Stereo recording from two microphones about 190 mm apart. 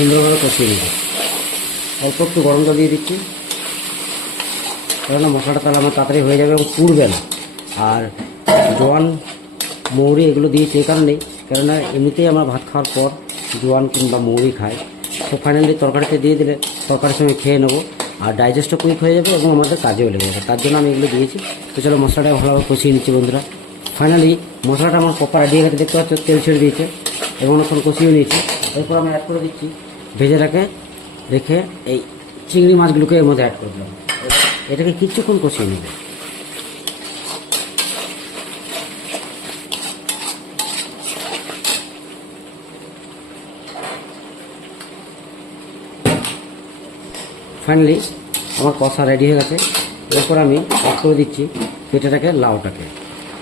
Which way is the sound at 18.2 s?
65° left (ahead or behind).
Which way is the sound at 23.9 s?
55° left (ahead or behind).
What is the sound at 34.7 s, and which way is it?
Speech, 60° left (ahead or behind).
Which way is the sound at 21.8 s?
65° left (ahead or behind).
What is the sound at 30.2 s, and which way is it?
Speech, 65° left (ahead or behind).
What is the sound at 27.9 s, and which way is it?
Speech, 65° left (ahead or behind).